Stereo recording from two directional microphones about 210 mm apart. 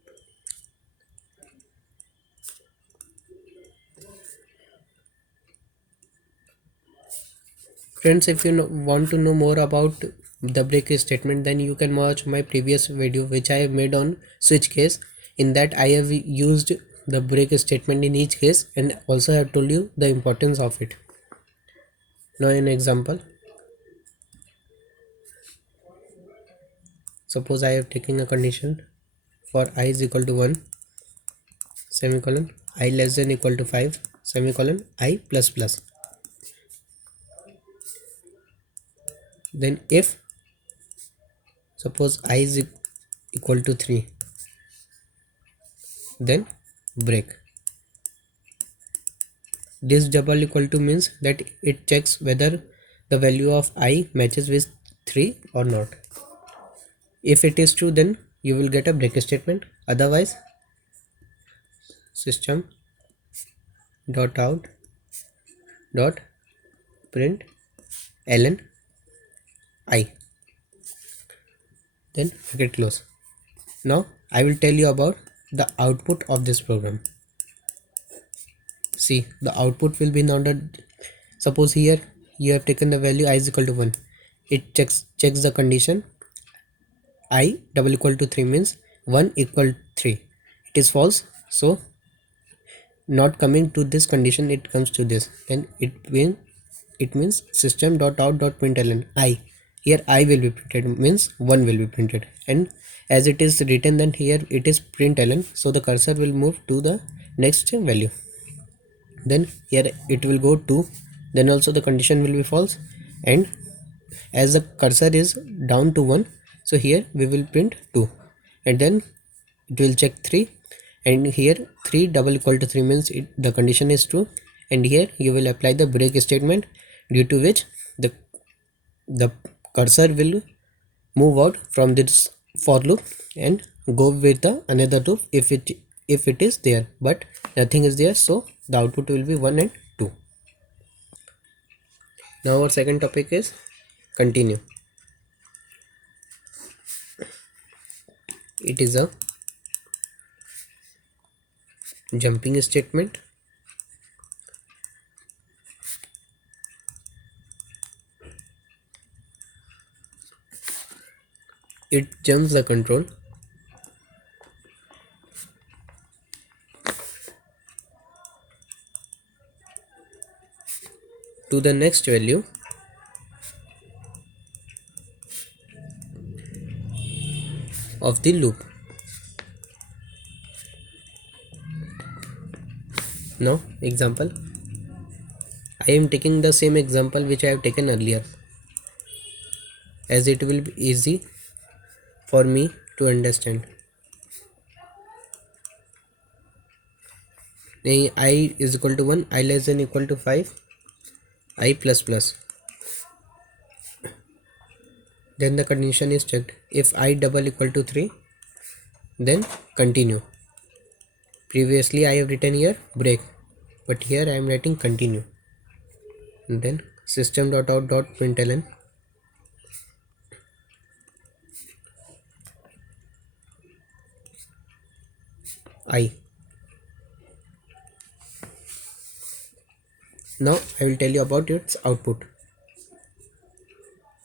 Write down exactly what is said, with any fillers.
Friends, if you know, want to know more about the break statement, then you can watch my previous video which I have made on switch case. In that I have used the break statement in each case and also have told you the importance of it. Now an example, suppose I have taken a condition for I is equal to one semicolon, I less than equal to five semicolon, I plus plus. Then if suppose I is equal to three, then break. This double equal to means that it checks whether the value of I matches with three or not. If it is true, then you will get a break statement. Otherwise, system dot out dot print ln I, then bracket close. Now I will tell you about the output of this program. See, the output will be not a, suppose here you have taken the value I is equal to one, it checks checks the condition I double equal to three means one equal three. It is false, so not coming to this condition, it comes to this, then it means it means system dot out dot println I. Here I will be printed means one will be printed, and as it is written then here it is println, so the cursor will move to the next value. Then here it will go to, then also the condition will be false, and as the cursor is down to one, so here we will print two, and then it will check three, and here three double equal to three means it, the condition is true, and here you will apply the break statement, due to which the the cursor will move out from this for loop and go with the another loop if it if it is there, but nothing is there, so the output will be one and two. Now our second topic is continue. It is a jumping statement. It jumps the control to the next value of the loop. Now example, I am taking the same example which I have taken earlier, as it will be easy for me to understand. I is equal to one, I less than equal to five, I plus plus. Then the condition is checked. If I double equal to three, then continue. Previously I have written here break, but here I am writing continue. And then system dot out dot println I. Now I will tell you about its output.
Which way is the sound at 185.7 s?
50° right (ahead or behind).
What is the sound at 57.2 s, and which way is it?
Speech, 45° right (ahead or behind).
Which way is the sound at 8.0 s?
45° right (ahead or behind).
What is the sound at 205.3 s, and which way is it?
Speech, 55° right (ahead or behind).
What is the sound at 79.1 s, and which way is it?
Speech, 40° right (ahead or behind).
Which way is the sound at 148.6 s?
45° right (ahead or behind).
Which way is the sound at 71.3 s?
45° right (ahead or behind).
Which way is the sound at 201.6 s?
55° right (ahead or behind).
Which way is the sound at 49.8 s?
45° right (ahead or behind).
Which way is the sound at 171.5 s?
55° right (ahead or behind).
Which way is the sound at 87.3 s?
35° right (ahead or behind).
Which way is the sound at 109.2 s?
35° right (ahead or behind).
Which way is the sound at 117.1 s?
40° right (ahead or behind).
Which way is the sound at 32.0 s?
45° right (ahead or behind).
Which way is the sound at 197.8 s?
50° right (ahead or behind).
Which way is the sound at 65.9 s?
45° right (ahead or behind).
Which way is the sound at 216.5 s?
45° right (ahead or behind).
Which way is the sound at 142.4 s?
50° right (ahead or behind).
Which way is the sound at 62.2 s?
45° right (ahead or behind).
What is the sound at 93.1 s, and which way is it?
Speech, 40° right (ahead or behind).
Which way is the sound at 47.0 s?
45° right (ahead or behind).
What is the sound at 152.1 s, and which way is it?
Speech, 55° right (ahead or behind).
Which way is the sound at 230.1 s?
50° right (ahead or behind).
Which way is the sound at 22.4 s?
45° right (ahead or behind).